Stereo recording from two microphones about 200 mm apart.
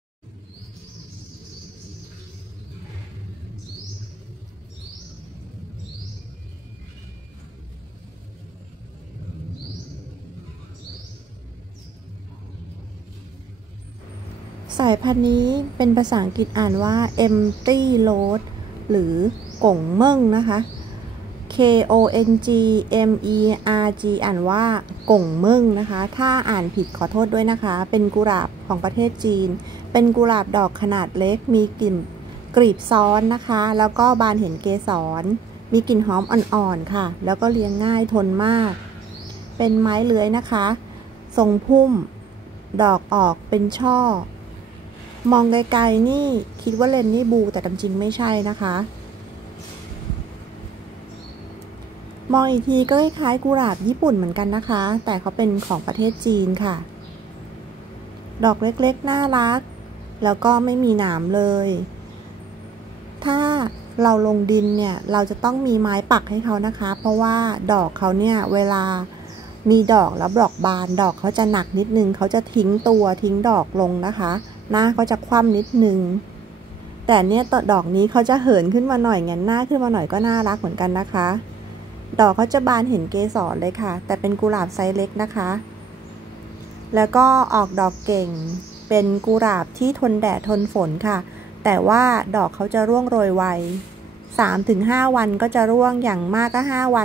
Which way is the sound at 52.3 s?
20° right (ahead or behind).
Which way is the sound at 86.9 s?
15° right (ahead or behind).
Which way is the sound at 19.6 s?
20° right (ahead or behind).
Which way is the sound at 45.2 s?
25° right (ahead or behind).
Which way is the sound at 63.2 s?
25° right (ahead or behind).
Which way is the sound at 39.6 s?
20° right (ahead or behind).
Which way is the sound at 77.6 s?
20° right (ahead or behind).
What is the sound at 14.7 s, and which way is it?
A woman's voice, 20° right (ahead or behind).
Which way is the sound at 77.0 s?
25° right (ahead or behind).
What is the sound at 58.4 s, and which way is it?
Speech, 20° right (ahead or behind).